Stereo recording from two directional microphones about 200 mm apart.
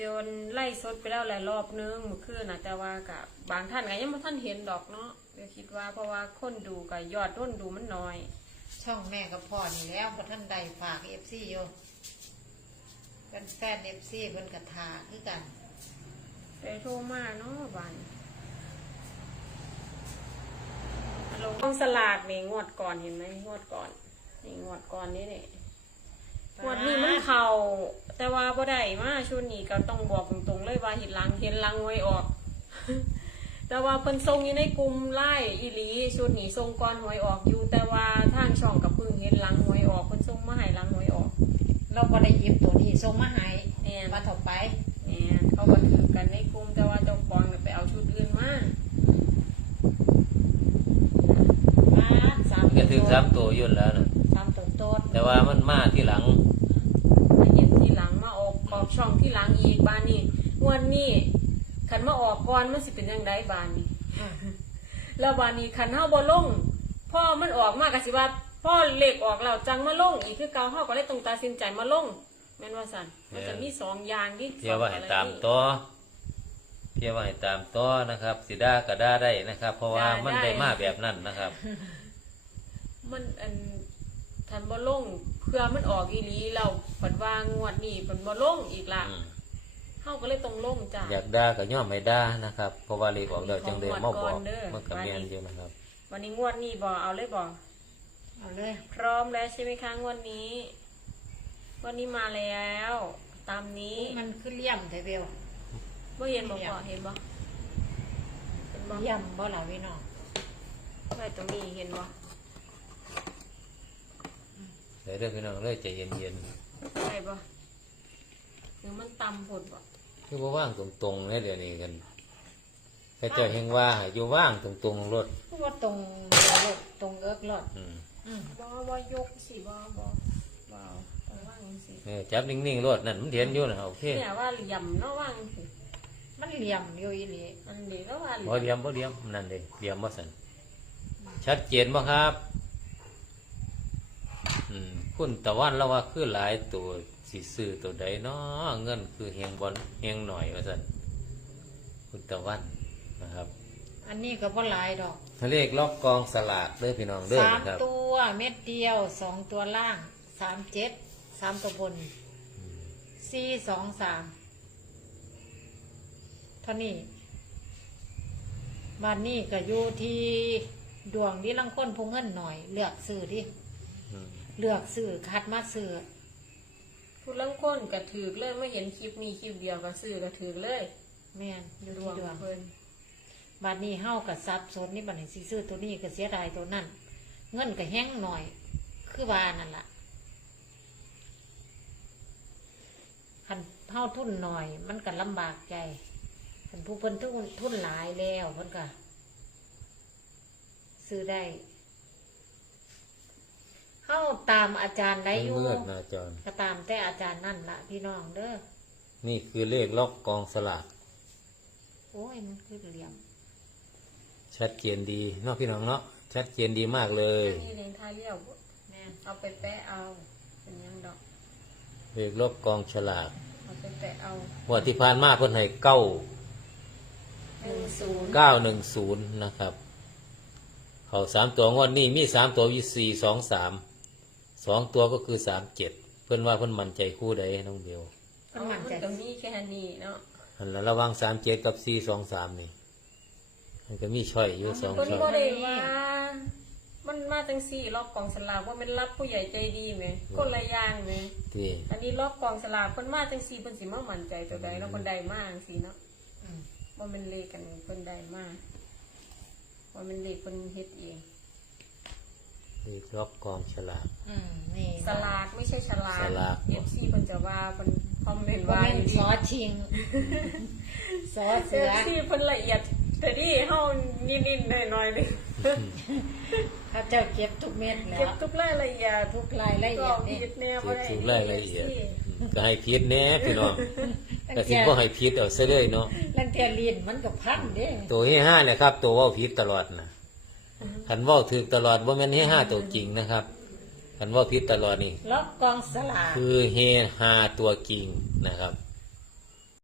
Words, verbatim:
โดนไล่สดไปแล้วหลายรอบนึงเมื่อคืนนะแต่ว่ากับบางท่านก็ยังไม่ท่านเห็นดอกเนาะเดี๋ยวคิดว่าเพราะว่าคนดูกับยอดต้นดูมันน้อยช่องแม่กับพ่อนี่แล้วพอท่านใดฝากเอฟซีอยู่เป็นแฟนเอฟซีบนกระถาคือกันไปโทรมากเนาะบ้านลงต้องสลากนี่งวดก่อนเห็นไหมงวดก่อนนี่งวดก่อนนี่เนี่ยงวดนี้มันเข่าแต่ว่าบ่ได้มาชุดนี้ก็ต้องบอกตรงๆเลยว่าเห็นลังเห็นลังไว้ออกแต่ว่าเพิ่นทรงอยู่ในกลุ่มไล่อีหลีชุดนี้ทรงก่อนหวยออกอยู่แต่ว่าทางช่องกับพึ่งเห็นลังหวยออกเพิ่นทรงมาให้ลังหวยออกเราบ่ได้หยิบตัวนี้ทรงมาให้มาถกไปเนี่ยเขาก็ถือกันในกลุ่มแต่ว่าเจ้าปองไปเอาชุดอื่นมาก็ถึงสามตัวยุ่นแล้วนะสามตัวต้นแต่ว่ามันมาที่หลังเห็นที่หลังมาออกออกช่องที่หลังอีกบ้านนี่วันนี้ขันมาออกก่อนมันสิเป็นยังไงบ้านนี่แล้วบ้านนี้ขันเท้าบ่ลงพ่อมันออกมากกับสิว่าพ่อเล็กออกแล้วจังมาลงอีกคือเก่าเท้าก็เลยตรงตาสินใจมาลงแม่นว่าสันมันจะมีสองอย่างที่เกี่ยวว่าให้ตามต่อเกี่ยวว่าให้ตามต่อนะครับสิด้าก็ด้าได้นะครับเพราะว่ามันได้มาแบบนั้นนะครับมันอันทันบ่ลงเพื่อมันออกอีหลีเราฝันว่างวดนี้ฝันบ่ลงอีกละเฮาก็เลยต้องลงจ้ะอยากด่าก็ย่อมไม่ด่านะครับเพราะว่าเลขออกแล้วจังเดิมมาบอกมันก็แม่นอยู่นะครับวันนี้งวดนี้บ่เอาเลยบ่เอาเลยพร้อมแล้วใช่ไหมคะงวดนี้วันนี้มาแล้วตามนี้มันคือเลี่ยมไทเบลบ่เห็นบ่พอเห็นบ่เห็นบ่เลี่ยมบ่ล่ะพี่น้องไว้ตรงนี้เห็นบ่เดี๋ยวเรื่องพี่น้องเรื่อยใจเย็นๆใช่ปะหรือมันตำผดปะคือว่าว่างตรงๆเนี่ยเดี๋ยวนี้กันแค่เจ้าเฮงว่าอยู่ว่างตรงๆรถว่าตรงรถตรงเอิกรถอืมอืมบ่ว่ายกสิบ่บ่บ่ต้องว่างสิเออจับนิ่งๆรถนั่นมันเห็นอยู่นะโอเคเนี่ยว่าเหลี่ยมเนาะว่างสิมันเหลี่ยมอยู่อีนี่มันดีแล้วว่าบ่เหลี่ยมบ่เหลี่ยมนั่นเลยเหลี่ยมบ่สั่นชัดเจนบ่ครับคุณตะวันแล้วว่าคือหลายตัวสีซื้อตัวใดเนาะเงินคือเฮงบอลเฮงหน่อยว่าสันคุณตะวันนะครับอันนี้ก็บ่หลายดอกเลขล็อกกองสลากเด้อพี่น้องเด้อครับสามตัวเม็ดเดียวสองตัวล่างสามเจ็ดสามตัวบนสี่สองสามเท่านี้บ้านนี้ก็อยู่ที่ดวงที่ลังค้นพงเงินหน่อยเลือกซื้อดิเลือกซื้อคัดมาซื้อผู้ลังค้นกระถือเลยไม่เห็นคลิปนี้คลิปเดียวก็ซื้อกระถือเลยแม่นอยู่ที่ดวงเพิ่นบัดนี้เฮากับซับซ้อนนี่บัดนี้สิซื้อตัวนี้ก็เสียดายตัวนั้นเงินก็แห้งหน่อยคือว่านั่นล่ะคันเฮาทุนหน่อยมันก็ลำบากใจคันผู้เพิ่นทุนทุนหลายแล้วเพิ่นก็ซื้อได้เข้าตามอาจารย์ได้อยู่ก็ตามแต่อาจารย์นั่นละพี่น้องเด้อนี่คือเลขล็อกกองสลากโอ้ยมันคือเหลี่ยมชัดเจนดีเนาะพี่น้องเนาะชัดเจนดีมากเลยนี่เลนท้ายเลี้ยวแม่เอาไปแปะเอาเป็นยังดอกเลขล็อกกองฉลากเอาไปแปะเอาหัวที่ผ่านมาเพิ่นให้เก้าเก้าหนึ่งศูนย์นะครับเขาสามตัวงวดนี้มีสามตัวอยู่สี่สองสามสองตัวก็คือสามเจ็ดเพื่อนว่าเพื่อนมั่นใจคู่ใดน้องเบลเพื่อนมั่นใจตรงนี้แค่นี้เนาะหันแล้วระวังสามเจ็ดกับสี่สองสามนี่มันก็มีช่อยอยู่สองช่อยก็ได้ว่ามันมาตั้งสี่ล็อกกองสลากว่ามันรับผู้ใหญ่ใจดีไหมคนละอย่างไหมอันนี้ล็อกกองสลากเพื่อนมาตั้งสี่เพื่อนสิมามั่นใจตัวใดแล้วคนใดมากสิเนาะว่ามันเลกันเพื่อนใดมากว่ามันเด็กคนเฮ็ดเองเลขล็อกกองฉลากอืมนี่สลากไม่ใช่ฉลากเอฟซีคนจะว่าคนคอมเมนต์ว่าซอชิงซอเสือเอฟซีคนละเอียดแต่ที่เฮานิดๆหน่อยๆนึงถ้าเจ้าเก็บทุกเม็ดแล้วเก็บทุกรายละเอียดทุกรายละเอียดนี่เก็บทุกรายละเอียดก็ให้พิษแน่พี่น้องแต่ที่ก็ให้พิษเอาซะเลยเนาะลังเทียนลีนมันกับพันเด้ตัวที่ห้าเลยครับตัวว่าพิษตลอดนะขันว่าถือตลอดว่ามันให้ห้าตัวจริงนะครับขันว่าพิษตลอดนี่ล็อกกองสลากคือเฮห้าตัวจริงนะครับ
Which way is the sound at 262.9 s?
20° left (ahead or behind).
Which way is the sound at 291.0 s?
20° left (ahead or behind).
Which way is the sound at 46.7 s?
15° right (ahead or behind).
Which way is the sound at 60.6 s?
15° right (ahead or behind).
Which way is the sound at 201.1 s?
40° right (ahead or behind).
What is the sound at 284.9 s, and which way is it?
A man's voice, 20° left (ahead or behind).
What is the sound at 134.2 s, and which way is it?
A woman's voice, 10° right (ahead or behind).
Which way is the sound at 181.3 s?
35° right (ahead or behind).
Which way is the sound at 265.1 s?
15° right (ahead or behind).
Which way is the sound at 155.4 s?
10° left (ahead or behind).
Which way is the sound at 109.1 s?
30° right (ahead or behind).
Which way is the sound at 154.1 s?
35° right (ahead or behind).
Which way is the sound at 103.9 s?
40° right (ahead or behind).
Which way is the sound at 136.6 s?
35° right (ahead or behind).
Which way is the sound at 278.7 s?
10° right (ahead or behind).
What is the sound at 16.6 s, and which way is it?
Cricket, 10° right (ahead or behind).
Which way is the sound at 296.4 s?
20° left (ahead or behind).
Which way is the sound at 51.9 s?
30° right (ahead or behind).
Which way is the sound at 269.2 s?
30° right (ahead or behind).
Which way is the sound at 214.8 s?
15° left (ahead or behind).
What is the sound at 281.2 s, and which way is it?
A man's voice, 20° left (ahead or behind).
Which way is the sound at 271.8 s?
35° right (ahead or behind).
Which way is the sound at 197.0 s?
30° right (ahead or behind).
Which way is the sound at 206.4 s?
40° right (ahead or behind).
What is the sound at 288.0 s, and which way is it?
Speech, 15° left (ahead or behind).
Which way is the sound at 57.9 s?
15° right (ahead or behind).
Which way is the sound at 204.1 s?
40° right (ahead or behind).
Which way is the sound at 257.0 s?
15° right (ahead or behind).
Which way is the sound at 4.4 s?
15° right (ahead or behind).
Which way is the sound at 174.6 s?
35° right (ahead or behind).